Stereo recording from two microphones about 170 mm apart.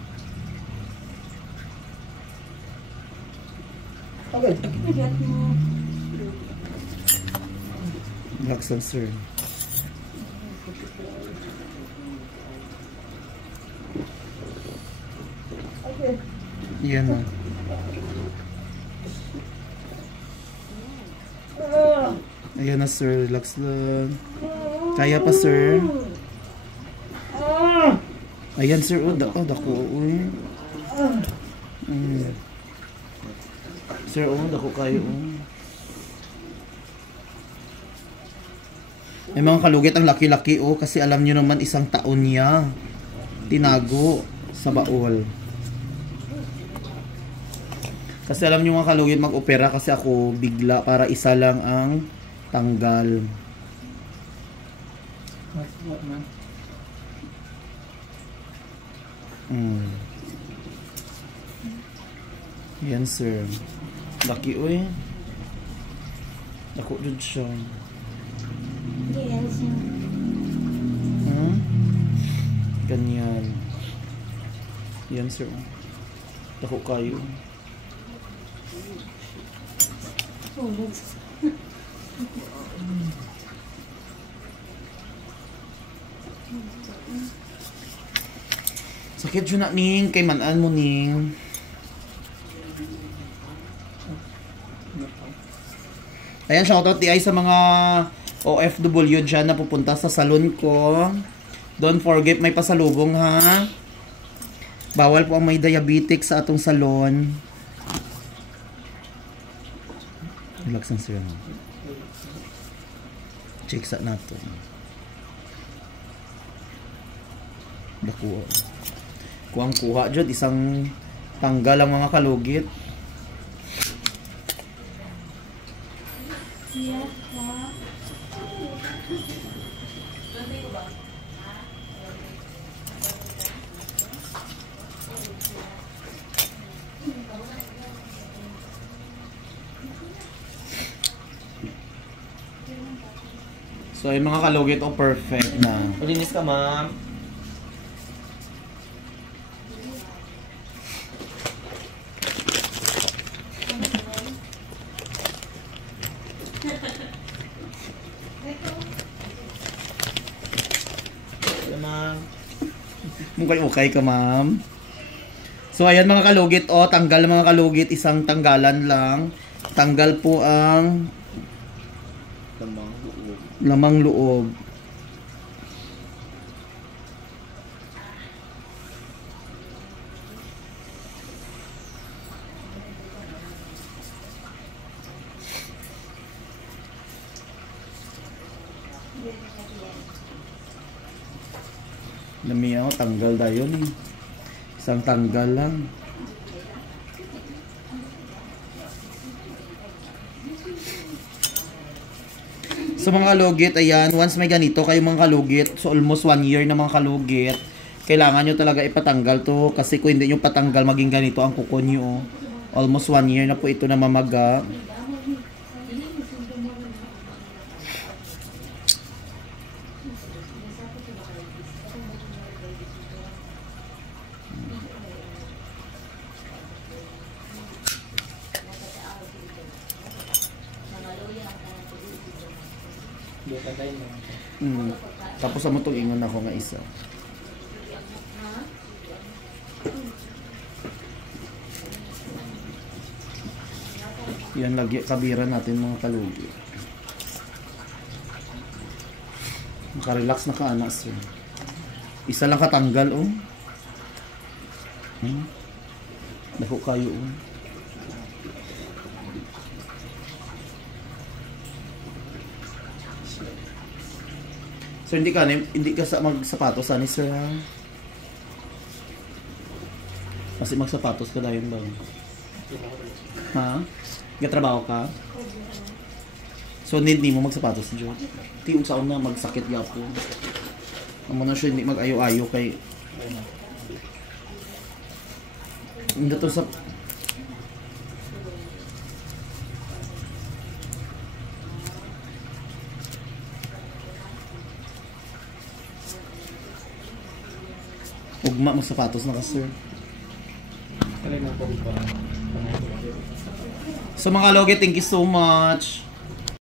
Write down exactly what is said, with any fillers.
Okay. Black saucer. Okay. Yan na. Ayan na sir, relax lang. Kaya pa sir. Ayan sir, oh, da oh dako. Uy. Mm. Sir, oh, dako kayo. Oh. May mga kalugit ang laki-laki oh, kasi alam nyo naman isang taon niya tinago sa baol. Kasi alam nyo mga kalugit mag-opera kasi ako bigla para isa lang ang tanggal. Hmm. Yan sir. Laki oy. Ako dun siya. Yes. Hmm? Ganyan. Yan sir. Ako kayo. Oh, that's... Sakit yun na ning, kay manan mo ning. Ayan, shoutout di ay sa mga O F W dyan na pupunta sa salon ko. Don't forget, may pasalubong ha. Bawal po ang may diabetic sa atong salon. Relax ang sir. Check sa nato. Dakuha. Kuang kuha dyan, isang tanggal ang mga kalugit. So, yung mga kalugit, oh, perfect na. Malinis ka, ma'am. Mukha okay ka, ma'am. So ayan mga kalugit, oh, tanggal mga kalugit, isang tanggalan lang. Tanggal po ang lamang loob. Lamang loob. Dami ako, tanggal dayon eh. Isang tanggal lang. So mga kalugit, ayan, once may ganito kayo mga kalugit, so almost one year na mga kalugit, kailangan nyo talaga ipatanggal to, kasi kung hindi nyo patanggal, maging ganito ang kuko nyo. Almost one year na po ito na mamaga. Hmm. Tapos sa motong ingon ako nga isa. Yan lagi kabira natin mga kalugi. Makarelax na kaanas yun. Isa lang katanggal oh. Hmm? Dako kayo oh. So hindi ka hindi ka sa magsapatos ani sir ha. Kasi magsapatos ka dayon ba? Ha? Gatrabaho ka? So need ni mo magsapatos jo. Ti unsaon na magsakit gapo. Amo na siya hindi mag-ayo-ayo kay hindi to sa ugma mo sapatos na ka sir. So mga kalugit, thank you so much.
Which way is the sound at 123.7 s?
40° left (ahead or behind).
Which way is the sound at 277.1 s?
50° left (ahead or behind).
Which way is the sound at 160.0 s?
40° left (ahead or behind).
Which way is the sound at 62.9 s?
60° left (ahead or behind).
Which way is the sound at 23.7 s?
60° left (ahead or behind).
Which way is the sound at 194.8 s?
55° left (ahead or behind).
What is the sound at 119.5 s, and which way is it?
Speech, 55° left (ahead or behind).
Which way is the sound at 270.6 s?
45° left (ahead or behind).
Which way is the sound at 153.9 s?
40° left (ahead or behind).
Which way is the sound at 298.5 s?
55° left (ahead or behind).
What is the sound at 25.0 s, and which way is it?
Speech, 70° left (ahead or behind).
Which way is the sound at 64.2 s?
45° left (ahead or behind).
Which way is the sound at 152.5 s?
35° left (ahead or behind).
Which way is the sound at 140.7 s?
45° left (ahead or behind).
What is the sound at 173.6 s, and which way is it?
A man's voice, 60° left (ahead or behind).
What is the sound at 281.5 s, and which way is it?
Speech, 60° left (ahead or behind).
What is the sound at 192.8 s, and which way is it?
Speech, 50° left (ahead or behind).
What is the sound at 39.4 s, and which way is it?
Speech, 50° left (ahead or behind).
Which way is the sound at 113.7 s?
65° left (ahead or behind).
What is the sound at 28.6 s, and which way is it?
Speech, 60° left (ahead or behind).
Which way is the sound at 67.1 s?
45° left (ahead or behind).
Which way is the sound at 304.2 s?
45° left (ahead or behind).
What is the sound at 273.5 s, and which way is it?
Speech, 50° left (ahead or behind).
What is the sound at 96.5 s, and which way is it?
Speech, 65° left (ahead or behind).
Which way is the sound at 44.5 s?
50° left (ahead or behind).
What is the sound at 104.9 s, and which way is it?
Speech, 60° left (ahead or behind).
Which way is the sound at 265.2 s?
55° left (ahead or behind).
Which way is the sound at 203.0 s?
60° left (ahead or behind).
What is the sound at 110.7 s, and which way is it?
Speech, 70° left (ahead or behind).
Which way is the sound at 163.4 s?
55° left (ahead or behind).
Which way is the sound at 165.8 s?
60° left (ahead or behind).